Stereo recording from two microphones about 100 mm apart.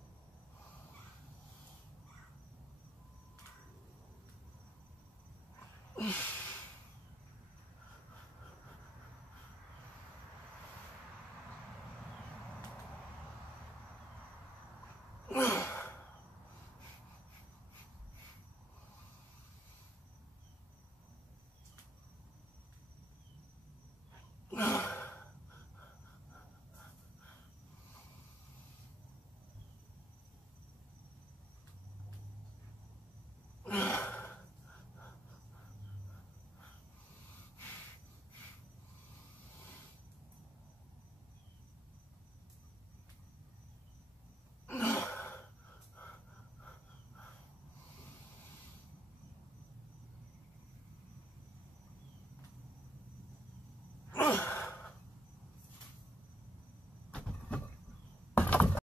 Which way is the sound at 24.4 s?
20° left (ahead or behind).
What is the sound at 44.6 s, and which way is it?
Throat clearing, 20° left (ahead or behind).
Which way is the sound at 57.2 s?
10° left (ahead or behind).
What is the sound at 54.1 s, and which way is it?
Gasp, 20° left (ahead or behind).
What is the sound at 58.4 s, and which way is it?
Door, 15° left (ahead or behind).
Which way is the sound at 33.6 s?
15° left (ahead or behind).